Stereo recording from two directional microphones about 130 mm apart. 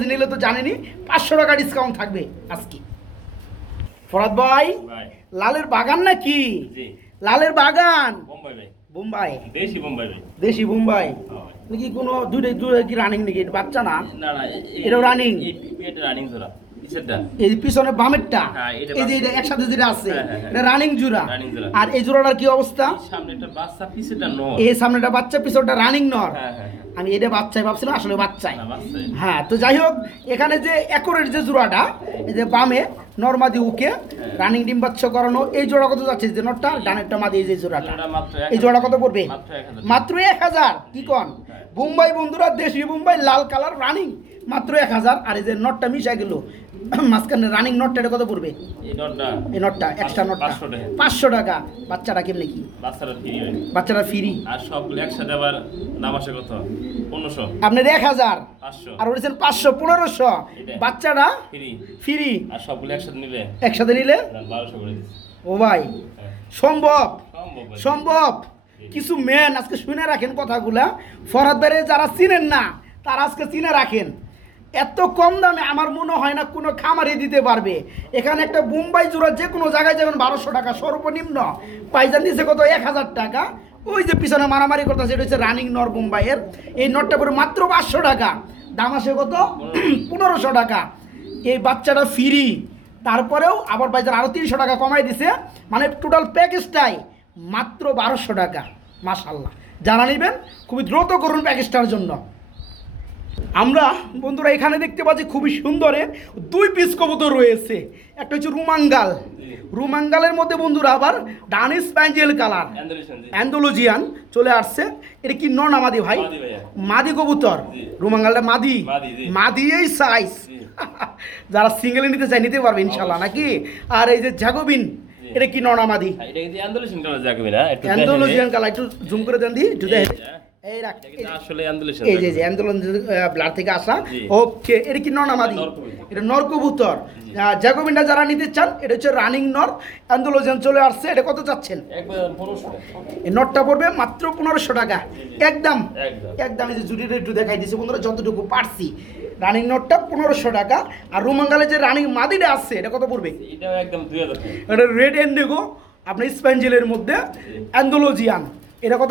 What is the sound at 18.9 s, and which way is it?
A woman's voice, 20° left (ahead or behind).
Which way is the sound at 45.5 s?
15° left (ahead or behind).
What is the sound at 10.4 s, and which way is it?
A woman's voice, 10° left (ahead or behind).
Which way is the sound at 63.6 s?
10° left (ahead or behind).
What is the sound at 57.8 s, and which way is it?
Speech, 15° left (ahead or behind).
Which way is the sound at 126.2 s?
55° right (ahead or behind).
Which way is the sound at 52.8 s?
30° right (ahead or behind).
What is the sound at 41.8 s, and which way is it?
A man's voice, 20° left (ahead or behind).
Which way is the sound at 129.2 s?
20° right (ahead or behind).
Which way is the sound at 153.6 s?
50° right (ahead or behind).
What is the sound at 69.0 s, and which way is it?
Speech, 15° left (ahead or behind).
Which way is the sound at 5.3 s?
Centre (ahead or behind).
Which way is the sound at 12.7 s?
20° left (ahead or behind).